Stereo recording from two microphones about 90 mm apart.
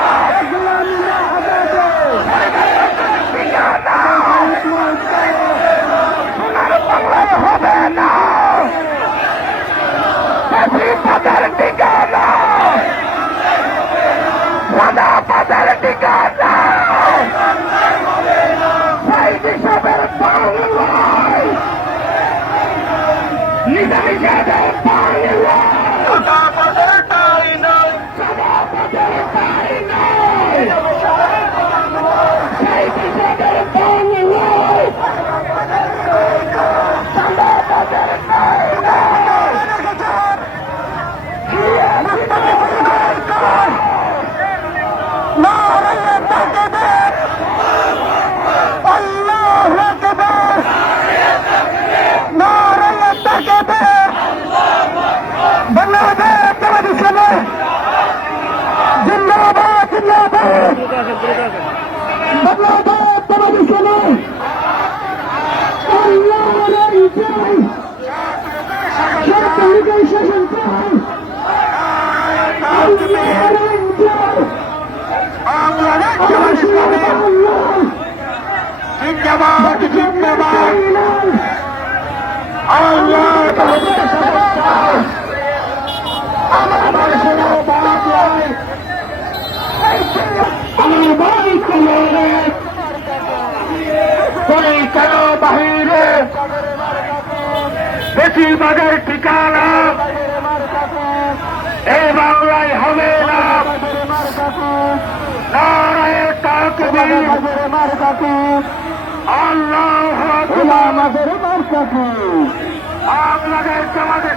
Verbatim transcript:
বেশিরভাগের ঠিকানা এই বাংলায় হবে না। নারায়ে তাকবীর, আল্লাহু আকবার। আপনাদের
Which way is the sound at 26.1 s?
40° left (ahead or behind).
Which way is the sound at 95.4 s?
45° left (ahead or behind).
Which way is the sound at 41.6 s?
40° left (ahead or behind).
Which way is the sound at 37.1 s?
45° left (ahead or behind).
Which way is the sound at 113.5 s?
20° left (ahead or behind).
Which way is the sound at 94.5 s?
55° left (ahead or behind).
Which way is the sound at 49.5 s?
Centre (ahead or behind).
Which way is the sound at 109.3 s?
5° left (ahead or behind).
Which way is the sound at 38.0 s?
45° left (ahead or behind).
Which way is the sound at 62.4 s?
50° left (ahead or behind).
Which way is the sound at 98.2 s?
20° left (ahead or behind).